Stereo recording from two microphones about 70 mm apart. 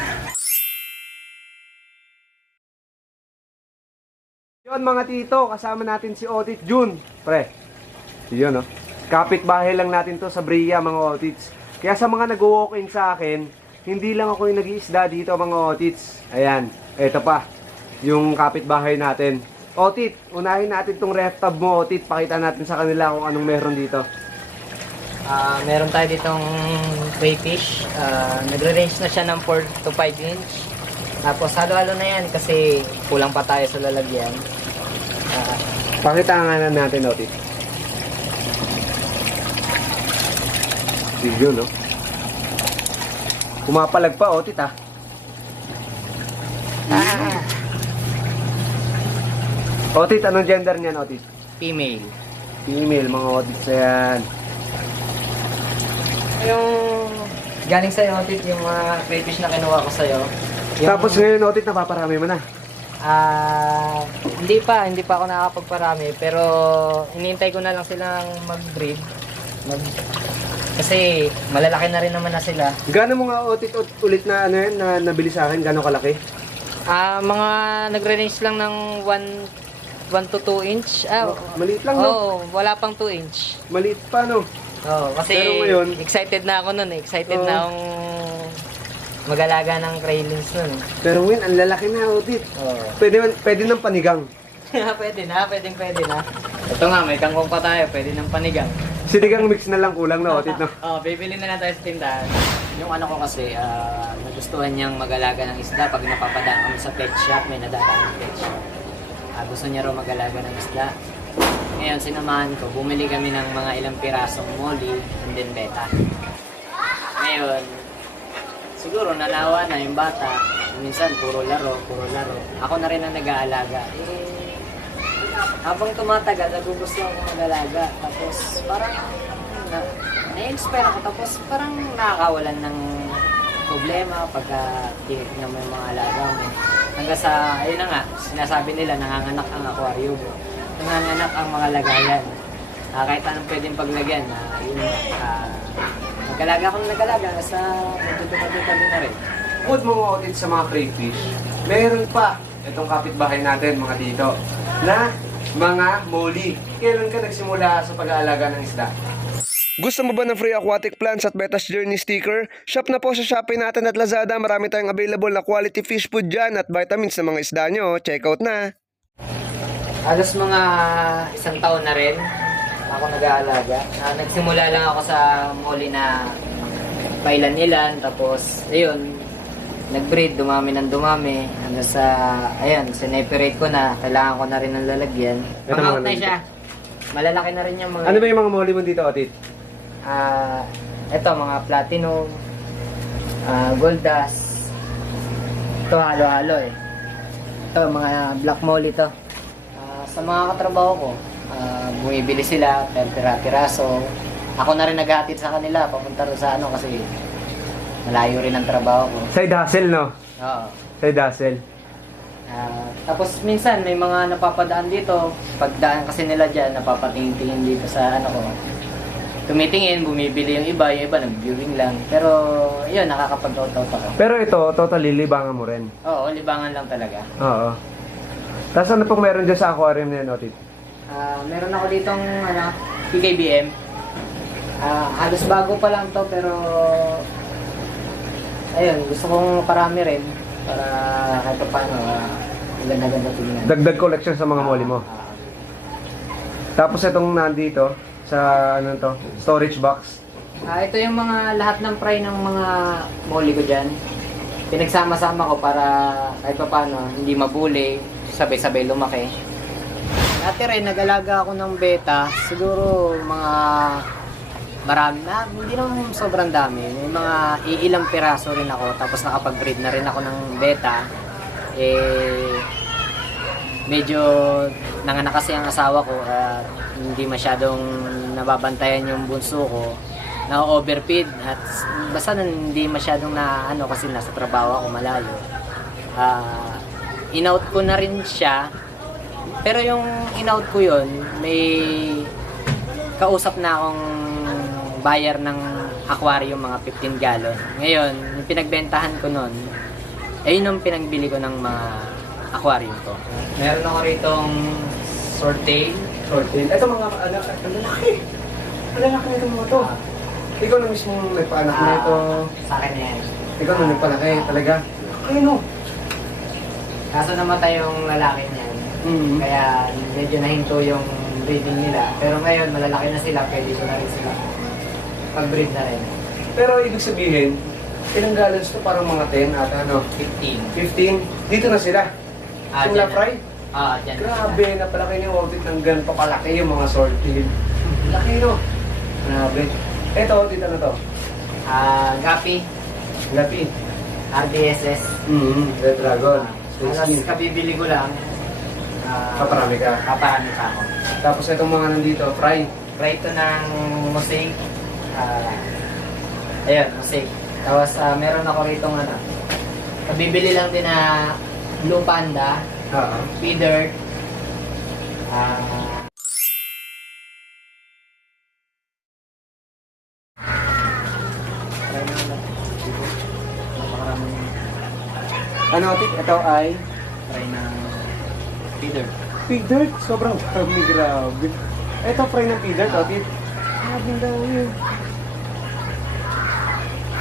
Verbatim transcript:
Yun mga tito, kasama natin si Otit Jun. Pre, yun no. Kapit-bahay lang natin to sa Bria mga Otits. Kaya sa mga nag-walk-in sa akin, hindi lang ako yung nag-iisda dito mga Otits. Ayan, eto pa, yung kapit-bahay natin. Otit, unahin natin tong ref tab mo Otit. Pakita natin sa kanila kung anong meron dito. Uh, meron tayo ditong crayfish. Uh, Nagre-range na siya ng four to five inch. Tapos halo-halo na yan kasi kulang pa tayo sa lalagyan. Uh, Pakita nga na natin, Otit. Yun, no? Pumapalag pa, Otit, ha? Ah. Otit, anong gender niyan, Otit? Female. Female, mga Otit sa yan. Yung galing sa'yo, Otit, yung mga uh, crayfish na kinuha ko sa'yo. Yung... Tapos ngayon, Otit, napaparami mo na? Ah, uh, hindi pa, hindi pa ako nakakapagparami, pero hinihintay ko na lang silang mag-breed. Mag Kasi malalaki na rin naman na sila. Gaano mo nga Otit ulit na ano yan, na nabili sa akin? Gaano kalaki? Ah, uh, mga nagre-range lang ng one to two inch. Ah, oh, maliit lang, no? Oo, oh, wala pang two inch. Maliit pa, no? Oo, oh, kasi ngayon, excited na ako nun eh. Excited oh. na akong mag-alaga ng Craylins nun. Pero ngayon, ang lalaki na, Otit. Oh. Pwede, pwede ng panigang. Pwede na, pwede, pwede na. Ito nga, may kangkong pa tayo. Pwede ng panigang. Sinigang mix na lang kulang na, Otit, no? Oo, oh, bibili na lang tayo sa tindahan. Yung ano ko kasi, uh, nagustuhan niyang mag-alaga ng isda. Pag napapadaan kami sa pet shop, may nadadaan ng pet shop. Uh, gusto niya raw mag-alaga ng isda. Ngayon, sinamahan ko, bumili kami ng mga ilang pirasong molly and then beta. Ngayon, siguro nanawa na yung bata. Minsan, puro laro, puro laro. Ako na rin ang nag-aalaga. Eh, habang tumatagal, nagugustuhan ko mag-alaga. Tapos, parang na, na-inspire ako. Tapos, parang nakakawalan ng problema pagka tinitignan mo yung mga alaga mo. Hanggang sa, ayun na nga, sinasabi nila, nanganganak ang aquarium. Nanganganak ang mga lagayan. Uh, kahit anong pwedeng paglagyan, uh, yun nga, uh, nag-alaga ako na nag-alaga, sa nagtutumatutabi na rin. Bukod mga Otit sa mga crayfish, meron pa itong kapitbahay natin mga tito, na mga molly. Kailan ka nagsimula sa pag-aalaga ng isda? Gusto mo ba ng free aquatic plants at Betas Journey sticker? Shop na po sa Shopee natin at Lazada. Marami tayong available na quality fish food dyan at vitamins ng mga isda nyo. Check out na! Halos mga isang taon na rin ako nag-aalaga. Uh, nagsimula lang ako sa molly na pailan-ilan. Tapos, ayun, nag-breed, dumami ng dumami. Hanggang sa, ayun, sineperate ko na. Kailangan ko na rin ng lalagyan. Pang-out na siya. Malalaki na rin yung mga... Ano ba yung mga molly mo dito, Otit? Ah, uh, ito, mga platinum, uh, gold dust. Ito, halo-halo eh. Ito, mga black molly to. Uh, sa mga katrabaho ko, uh, bumibili sila, pera-piraso. Ako na rin naghahatid sa kanila, papunta rin sa ano kasi malayo rin ang trabaho ko. Side hustle, no? Oo. Side hustle. Uh, tapos minsan may mga napapadaan dito, pagdaan kasi nila dyan, napapatingin-tingin dito sa ano ko. Tumitingin, bumibili yung iba, yung iba nag-viewing lang. Pero yun, nakakapag-out-out ako. Pero ito, totally libangan mo rin? Oo, libangan lang talaga. Oo. Tapos ano pong meron dyan sa aquarium na yun, Otit? Uh, meron ako ditong ano, P K B M. Uh, halos bago pa lang to, pero ayun, gusto kong parami rin. Para kahit pa paano, uh, ganda-ganda tingnan. Dagdag collection sa mga uh, moli mo. Uh, Tapos itong nandito, sa ano to, storage box. Uh, ito yung mga lahat ng fry ng mga moli ko dyan. Pinagsama-sama ko para kahit pa paano, hindi mabuli, sabay-sabay lumaki. Dati rin, nag-alaga ako ng beta. Siguro mga marami na, hindi naman sobrang dami. May mga iilang piraso rin ako, tapos nakapag-breed na rin ako ng beta. Eh, medyo nanganak kasi ang asawa ko at hindi masyadong nababantayan yung bunso ko. Na-overfeed at basta hindi masyadong na ano kasi nasa trabaho ako malayo. Uh, in-out ko na rin siya. Pero yung in-out ko yun, may kausap na akong buyer ng aquarium, mga fifteen gallon. Ngayon, yung pinagbentahan ko nun, ay yun yung pinagbili ko ng mga aquarium ko. Meron ako ritong swordtail. Swordtail? Ito mga, ano, ang lalaki. Ang lalaki nito mga to. Uh, Ikaw na mismo nagpaanak uh, na ito. Sa akin yan. Ikaw na nagpalaki talaga. Ay no. Kaso namatay yung lalaki niyan. Mm-hmm. Kaya medyo nahinto yung breeding nila. Pero ngayon, malalaki na sila, pwede ko na rin sila pag-breed na rin. Pero ibig sabihin, ilang gallons to? Parang mga ten at ano? fifteen. fifteen? Dito na sila? Ah, Sula fry? Ah, dyan. Grabe, napalaki ni Otit ng ganito kalaki yung mga swordtail. Laki no? Grabe. Ito, Otit, ano to? Ah, Gapi. Gapi. R D S S. Mm-hmm. Red Dragon. Ah, alas kabibili ko lang. Uh, Paparami ka? Paparami ka ako. Tapos itong mga nandito, fry? Fry ito ng mosaic. Uh, ayun, mosaic. Tapos uh, meron ako rito ano. Kabibili lang din na Blue Panda, uh-huh. Feeder, uh, ano, Otit? Ito ay fry ng feeder. Feeder? Sobrang dami, grabe. Ito fry ng feeder, Otit. Ah, ganda yun.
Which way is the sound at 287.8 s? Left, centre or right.
Centre.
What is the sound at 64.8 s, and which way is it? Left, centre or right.
Speech, right.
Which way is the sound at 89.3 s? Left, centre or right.
Right.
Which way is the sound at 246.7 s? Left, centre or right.
Left.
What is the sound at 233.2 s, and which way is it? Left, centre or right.
Speech, left.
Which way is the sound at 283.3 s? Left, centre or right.
Centre.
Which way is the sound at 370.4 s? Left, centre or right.
Left.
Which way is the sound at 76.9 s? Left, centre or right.
Right.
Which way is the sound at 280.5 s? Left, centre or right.
Centre.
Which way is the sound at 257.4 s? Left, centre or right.
Left.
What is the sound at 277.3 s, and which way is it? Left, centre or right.
Speech, left.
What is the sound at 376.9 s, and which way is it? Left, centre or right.
Music, left.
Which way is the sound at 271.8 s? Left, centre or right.
Left.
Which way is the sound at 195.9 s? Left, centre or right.
Left.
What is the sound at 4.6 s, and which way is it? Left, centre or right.
Speech, left.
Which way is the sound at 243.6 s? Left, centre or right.
Left.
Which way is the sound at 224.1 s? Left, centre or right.
Left.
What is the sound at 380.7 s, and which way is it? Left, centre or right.
Music, left.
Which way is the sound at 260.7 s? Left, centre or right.
Centre.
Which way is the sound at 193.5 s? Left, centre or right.
Left.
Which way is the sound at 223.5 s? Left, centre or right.
Right.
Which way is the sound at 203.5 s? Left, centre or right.
Left.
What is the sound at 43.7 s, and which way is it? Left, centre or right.
Speech, left.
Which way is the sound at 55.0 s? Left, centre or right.
Left.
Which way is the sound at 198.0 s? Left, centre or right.
Left.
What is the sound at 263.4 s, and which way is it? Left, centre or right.
A child's voice, centre.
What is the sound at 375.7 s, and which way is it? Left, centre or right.
A child's voice, right.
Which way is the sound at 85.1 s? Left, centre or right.
Right.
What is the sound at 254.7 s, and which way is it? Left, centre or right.
A woman's voice, left.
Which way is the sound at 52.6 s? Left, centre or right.
Left.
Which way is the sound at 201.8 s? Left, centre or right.
Right.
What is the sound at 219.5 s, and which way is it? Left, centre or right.
A woman's voice, centre.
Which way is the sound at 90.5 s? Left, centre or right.
Left.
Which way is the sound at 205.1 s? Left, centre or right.
Centre.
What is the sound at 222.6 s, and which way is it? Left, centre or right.
A man's voice, left.